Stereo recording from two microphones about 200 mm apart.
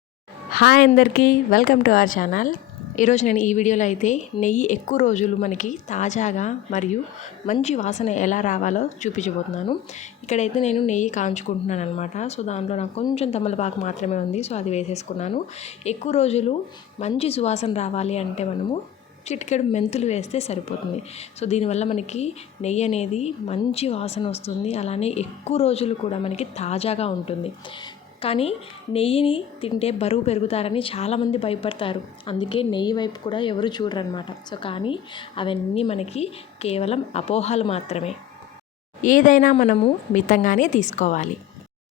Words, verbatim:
Hi అందరికీ, welcome to our channel. ఈరోజు నేను ఈ వీడియోలో అయితే నెయ్యి ఎక్కువ రోజులు మనకి తాజాగా మరియు మంచి వాసన ఎలా రావాలో చూపించబోతున్నాను. ఇక్కడైతే నేను నెయ్యి కాంచుకుంటున్నాను అనమాట. సో దాంట్లో నాకు కొంచెం తమలపాకు మాత్రమే ఉంది, సో అది వేసేసుకున్నాను. ఎక్కువ రోజులు మంచి సువాసన రావాలి అంటే మనము చిటికెడు మెంతులు వేస్తే సరిపోతుంది. సో దీనివల్ల మనకి నెయ్యి అనేది మంచి వాసన వస్తుంది, అలానే ఎక్కువ రోజులు కూడా మనకి తాజాగా ఉంటుంది. కానీ నెయ్యిని తింటే బరువు పెరుగుతారని చాలామంది భయపడతారు, అందుకే నెయ్యి వైపు కూడా ఎవరు చూడరనమాట. సో కానీ అవన్నీ మనకి కేవలం అపోహలు మాత్రమే. ఏదైనా మనము మితంగానే తీసుకోవాలి.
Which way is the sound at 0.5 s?
50° left (ahead or behind).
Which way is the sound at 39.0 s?
40° left (ahead or behind).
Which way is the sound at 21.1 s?
35° left (ahead or behind).